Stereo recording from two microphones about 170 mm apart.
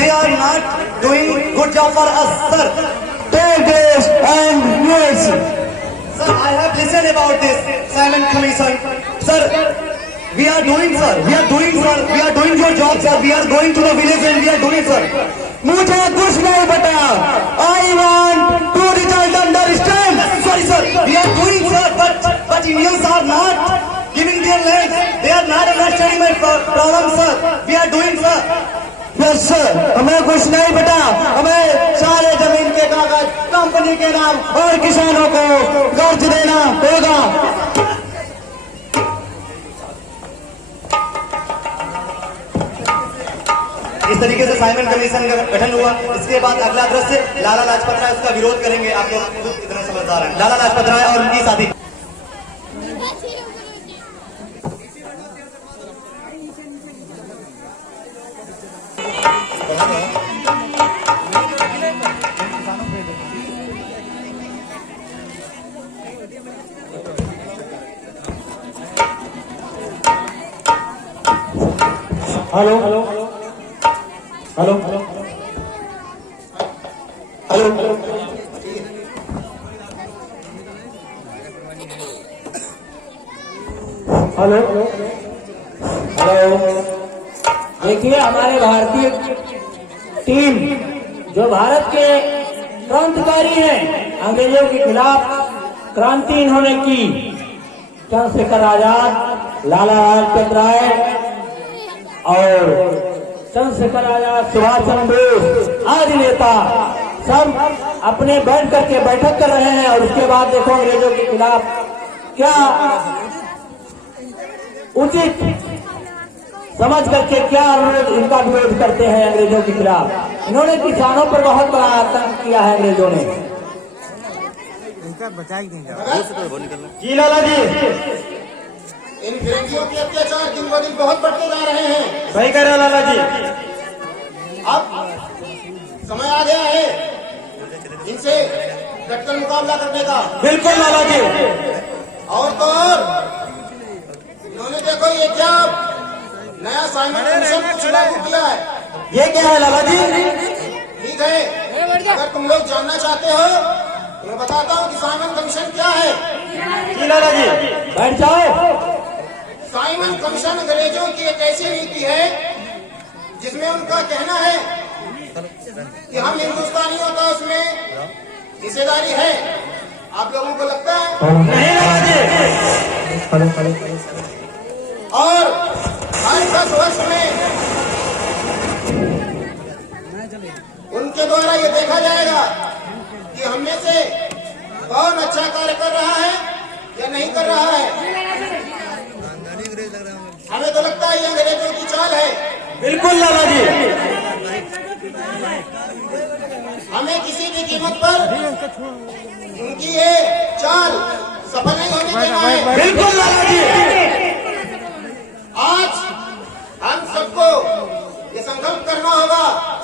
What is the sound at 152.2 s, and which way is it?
Speech, 15° left (ahead or behind).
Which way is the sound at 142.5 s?
15° left (ahead or behind).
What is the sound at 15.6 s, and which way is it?
A man's voice, 15° left (ahead or behind).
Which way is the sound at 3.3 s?
15° left (ahead or behind).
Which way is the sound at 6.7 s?
15° left (ahead or behind).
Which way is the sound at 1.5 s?
15° left (ahead or behind).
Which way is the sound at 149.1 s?
15° left (ahead or behind).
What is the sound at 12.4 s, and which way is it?
A man's voice, 15° left (ahead or behind).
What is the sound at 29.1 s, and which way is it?
A man's voice, 15° left (ahead or behind).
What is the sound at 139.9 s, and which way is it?
A man's voice, 15° left (ahead or behind).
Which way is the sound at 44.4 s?
15° left (ahead or behind).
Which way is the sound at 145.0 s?
15° left (ahead or behind).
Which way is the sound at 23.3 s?
15° left (ahead or behind).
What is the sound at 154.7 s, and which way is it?
Speech, 15° left (ahead or behind).